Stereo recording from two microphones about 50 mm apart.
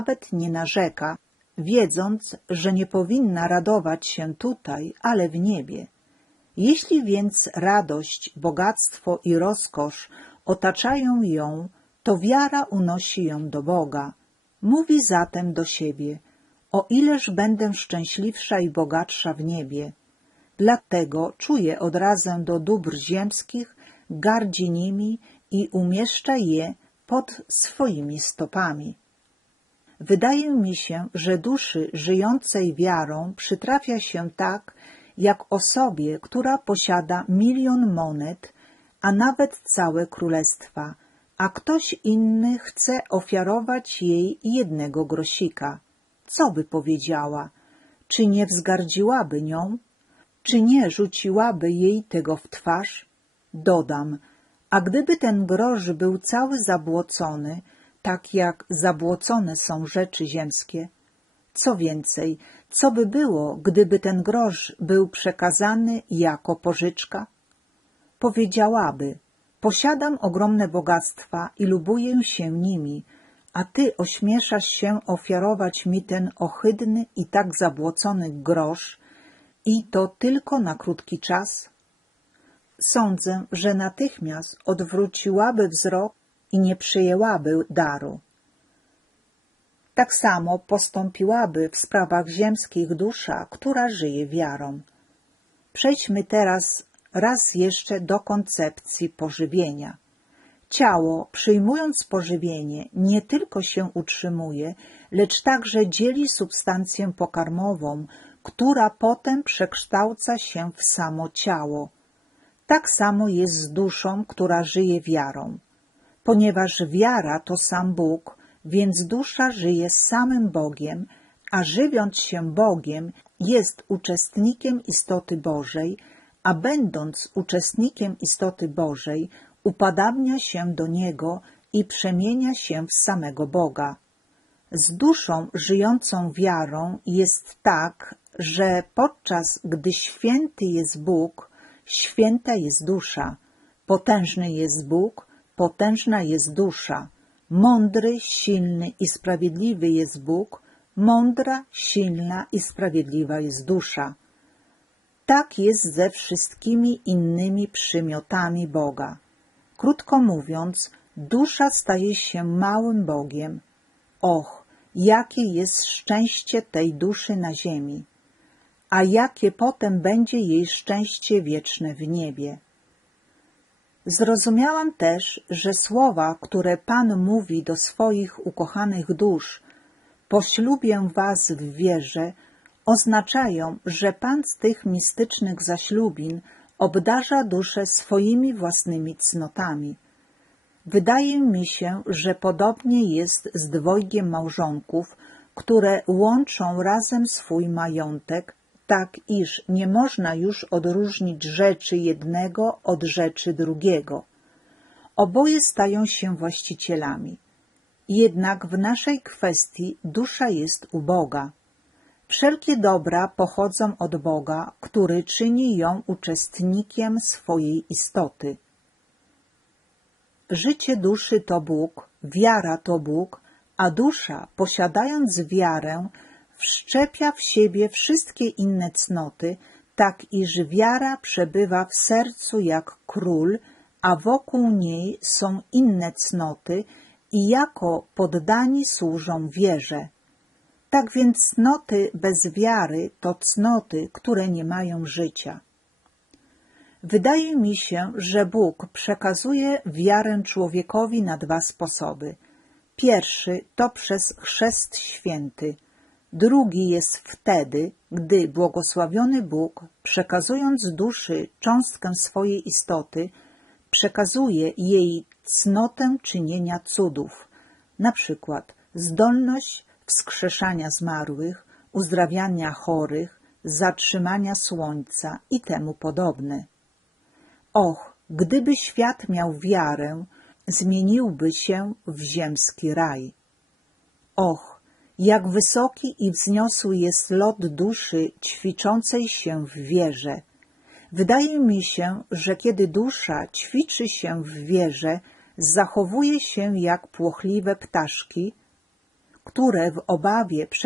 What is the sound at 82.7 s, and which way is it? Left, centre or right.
Speech, left.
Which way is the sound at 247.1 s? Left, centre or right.
Left.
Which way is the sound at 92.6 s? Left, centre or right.
Left.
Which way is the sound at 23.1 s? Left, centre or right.
Left.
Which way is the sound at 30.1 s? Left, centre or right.
Left.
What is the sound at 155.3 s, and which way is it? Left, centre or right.
Speech, left.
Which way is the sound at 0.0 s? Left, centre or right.
Left.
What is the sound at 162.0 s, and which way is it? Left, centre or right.
A woman's voice, left.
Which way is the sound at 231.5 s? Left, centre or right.
Left.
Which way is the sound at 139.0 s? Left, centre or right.
Left.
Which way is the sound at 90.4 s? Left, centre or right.
Left.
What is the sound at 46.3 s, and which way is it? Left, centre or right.
Speech, left.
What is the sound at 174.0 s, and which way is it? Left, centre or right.
Speech, left.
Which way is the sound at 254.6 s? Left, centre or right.
Left.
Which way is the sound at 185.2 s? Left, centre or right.
Left.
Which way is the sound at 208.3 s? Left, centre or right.
Left.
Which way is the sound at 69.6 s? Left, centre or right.
Left.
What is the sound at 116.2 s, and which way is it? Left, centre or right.
Speech, left.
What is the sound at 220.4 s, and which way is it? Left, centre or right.
Speech, left.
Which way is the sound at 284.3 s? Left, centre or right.
Left.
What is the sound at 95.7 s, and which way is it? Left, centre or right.
Speech, left.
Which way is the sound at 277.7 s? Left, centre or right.
Left.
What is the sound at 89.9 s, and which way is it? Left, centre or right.
Speech, left.